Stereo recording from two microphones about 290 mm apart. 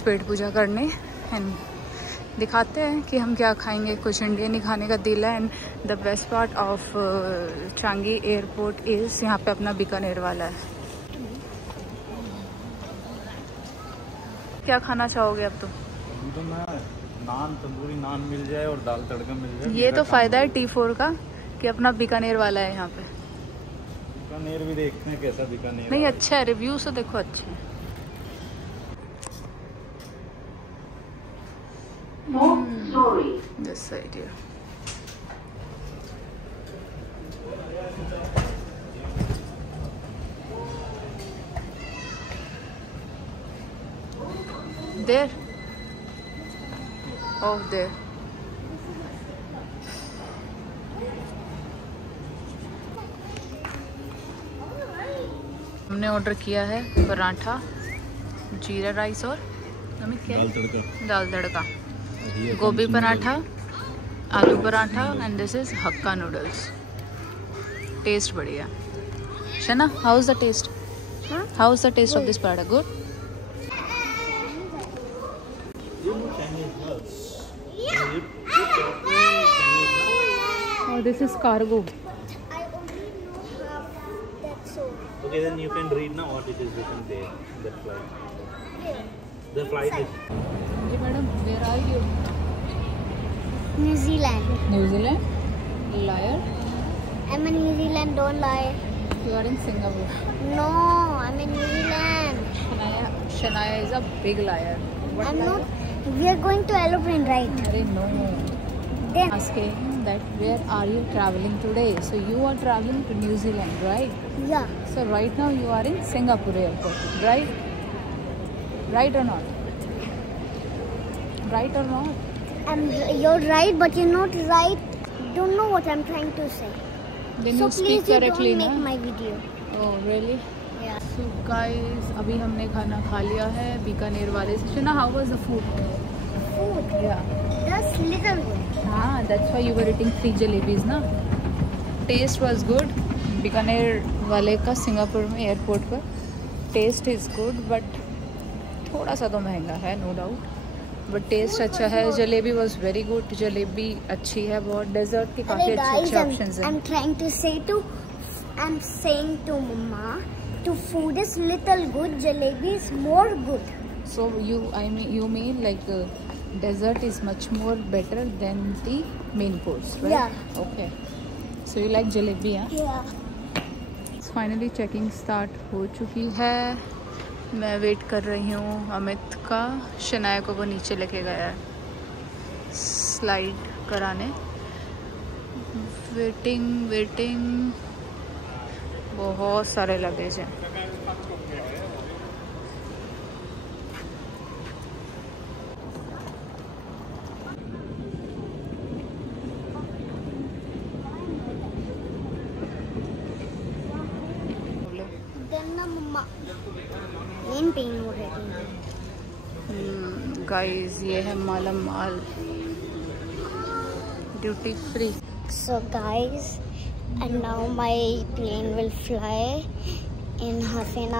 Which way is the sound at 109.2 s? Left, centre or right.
Centre.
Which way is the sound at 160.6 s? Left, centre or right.
Centre.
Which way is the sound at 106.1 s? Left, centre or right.
Centre.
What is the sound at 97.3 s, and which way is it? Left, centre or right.
Speech, centre.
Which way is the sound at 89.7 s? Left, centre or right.
Centre.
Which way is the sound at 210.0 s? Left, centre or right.
Centre.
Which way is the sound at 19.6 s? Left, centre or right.
Centre.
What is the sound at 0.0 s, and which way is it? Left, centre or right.
Speech, centre.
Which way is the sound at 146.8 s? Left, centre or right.
Centre.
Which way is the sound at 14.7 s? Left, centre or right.
Centre.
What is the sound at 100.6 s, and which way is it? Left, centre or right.
Speech, centre.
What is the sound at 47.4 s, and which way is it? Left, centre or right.
Speech, centre.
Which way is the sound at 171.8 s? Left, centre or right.
Right.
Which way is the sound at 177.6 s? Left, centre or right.
Centre.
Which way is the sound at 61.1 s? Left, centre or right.
Centre.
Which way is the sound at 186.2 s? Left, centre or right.
Centre.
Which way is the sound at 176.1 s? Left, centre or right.
Centre.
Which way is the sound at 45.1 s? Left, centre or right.
Centre.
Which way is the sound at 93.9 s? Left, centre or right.
Centre.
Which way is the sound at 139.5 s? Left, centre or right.
Centre.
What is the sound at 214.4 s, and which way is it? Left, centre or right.
Speech, centre.